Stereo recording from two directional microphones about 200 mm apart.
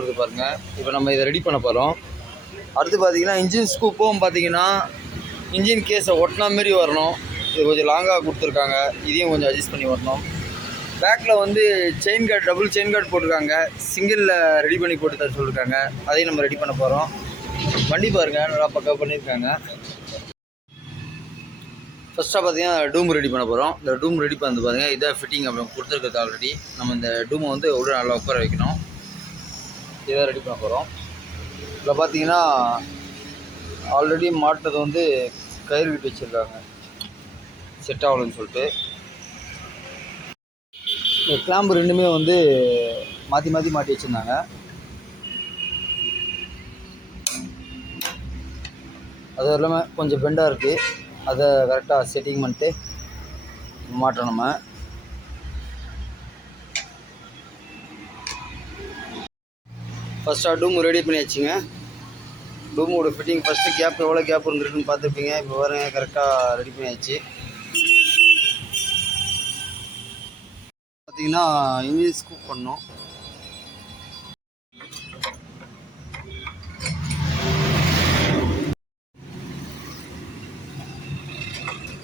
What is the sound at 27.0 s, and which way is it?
Speech, 15° left (ahead or behind).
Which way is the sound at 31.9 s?
5° left (ahead or behind).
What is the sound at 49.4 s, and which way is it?
Speech, 20° left (ahead or behind).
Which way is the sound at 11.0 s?
5° left (ahead or behind).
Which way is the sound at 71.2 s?
5° left (ahead or behind).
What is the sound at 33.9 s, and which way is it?
Speech, 5° right (ahead or behind).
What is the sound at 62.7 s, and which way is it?
Speech, centre (ahead or behind).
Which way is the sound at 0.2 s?
5° left (ahead or behind).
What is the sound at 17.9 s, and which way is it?
Speech, 15° left (ahead or behind).